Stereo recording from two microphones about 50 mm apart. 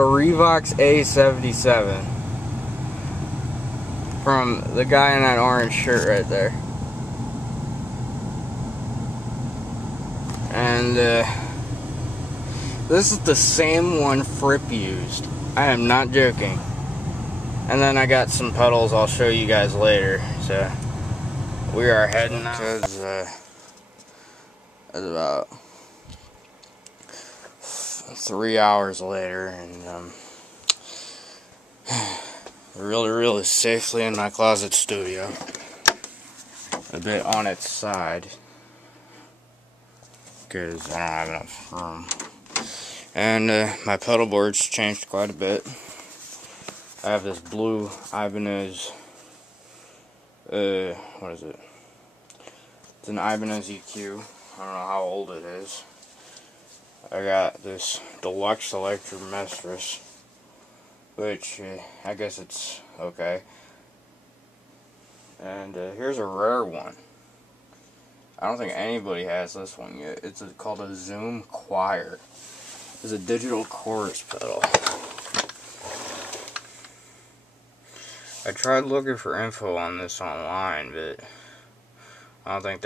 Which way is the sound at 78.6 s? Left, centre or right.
Left.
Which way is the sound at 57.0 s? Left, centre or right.
Left.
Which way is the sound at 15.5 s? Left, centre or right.
Left.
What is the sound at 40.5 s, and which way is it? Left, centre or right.
Speech, centre.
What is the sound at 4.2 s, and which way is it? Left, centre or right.
Speech, left.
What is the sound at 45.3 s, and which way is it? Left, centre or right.
Speech, right.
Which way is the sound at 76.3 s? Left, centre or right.
Left.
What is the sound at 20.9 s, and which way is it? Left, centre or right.
Vehicle, centre.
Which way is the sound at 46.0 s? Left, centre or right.
Centre.